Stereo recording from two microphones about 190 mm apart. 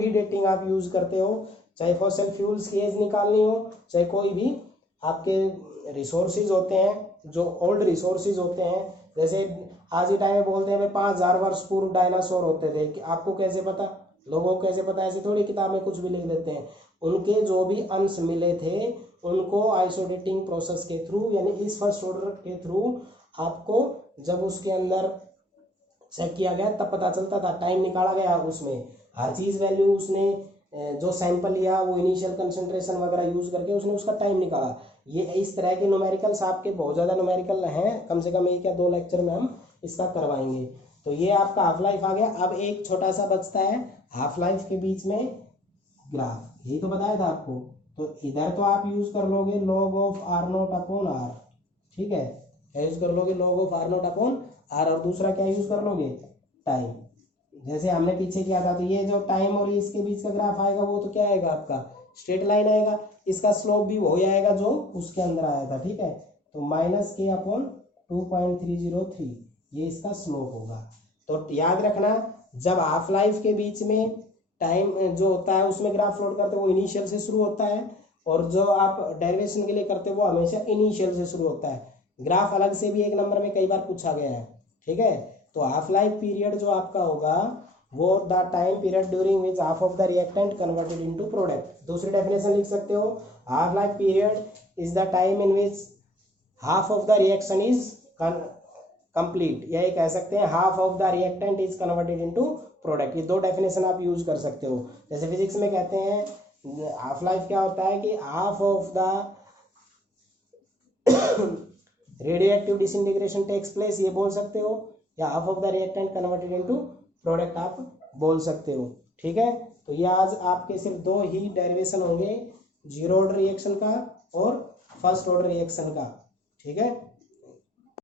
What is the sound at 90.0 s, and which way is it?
Speech, 20° right (ahead or behind).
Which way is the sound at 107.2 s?
10° right (ahead or behind).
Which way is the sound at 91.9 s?
20° right (ahead or behind).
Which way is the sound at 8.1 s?
20° right (ahead or behind).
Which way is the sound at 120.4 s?
40° left (ahead or behind).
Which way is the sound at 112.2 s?
15° right (ahead or behind).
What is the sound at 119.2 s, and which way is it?
Speech, 5° right (ahead or behind).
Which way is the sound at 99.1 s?
15° right (ahead or behind).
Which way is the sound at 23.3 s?
25° right (ahead or behind).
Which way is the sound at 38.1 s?
25° left (ahead or behind).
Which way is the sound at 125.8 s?
50° left (ahead or behind).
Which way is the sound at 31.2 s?
15° right (ahead or behind).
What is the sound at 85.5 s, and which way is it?
A man's voice, 45° left (ahead or behind).